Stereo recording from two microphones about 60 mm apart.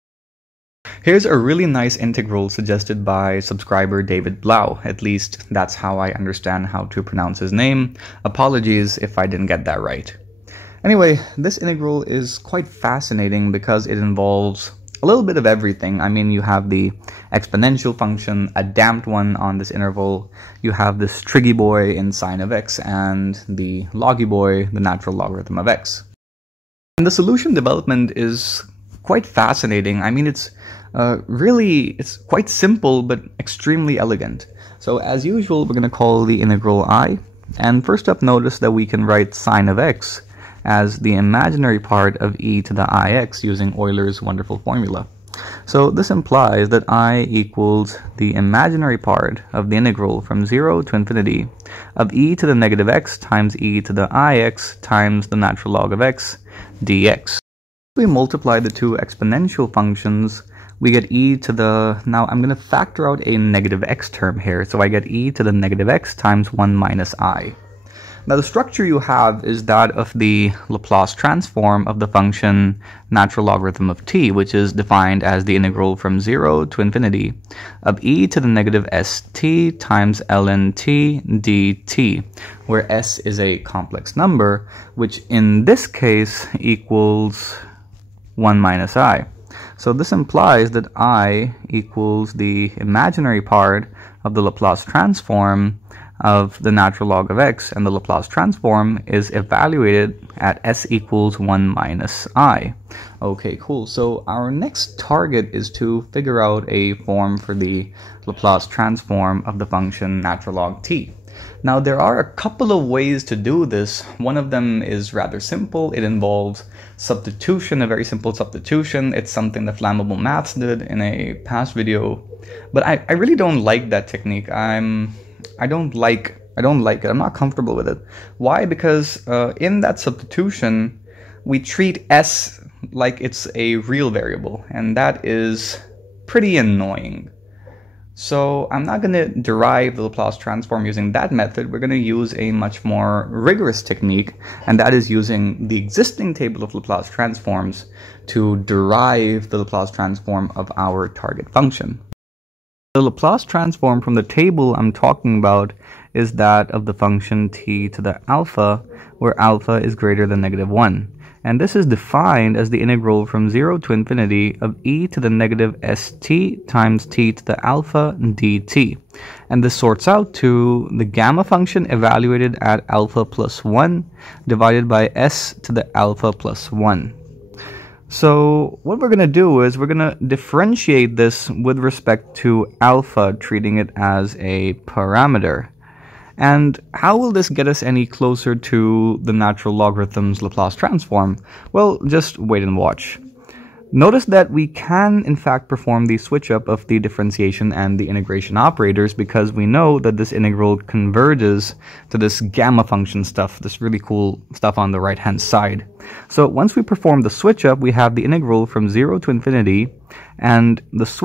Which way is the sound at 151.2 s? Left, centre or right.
Right.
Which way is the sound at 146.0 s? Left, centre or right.
Right.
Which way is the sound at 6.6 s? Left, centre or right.
Right.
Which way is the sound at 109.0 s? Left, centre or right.
Right.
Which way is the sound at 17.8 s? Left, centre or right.
Right.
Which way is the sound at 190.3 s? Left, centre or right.
Centre.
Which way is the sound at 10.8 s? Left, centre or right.
Right.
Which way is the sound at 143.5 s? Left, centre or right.
Right.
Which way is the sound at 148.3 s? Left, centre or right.
Right.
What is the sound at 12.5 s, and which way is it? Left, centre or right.
Speech, right.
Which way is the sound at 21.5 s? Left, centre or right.
Right.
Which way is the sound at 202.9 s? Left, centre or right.
Right.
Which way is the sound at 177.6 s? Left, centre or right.
Right.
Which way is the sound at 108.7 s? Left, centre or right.
Right.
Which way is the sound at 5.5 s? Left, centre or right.
Right.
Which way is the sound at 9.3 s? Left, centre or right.
Right.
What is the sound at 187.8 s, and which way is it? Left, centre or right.
Speech, right.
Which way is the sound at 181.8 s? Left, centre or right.
Right.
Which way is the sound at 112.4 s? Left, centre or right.
Centre.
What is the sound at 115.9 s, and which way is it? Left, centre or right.
Speech, centre.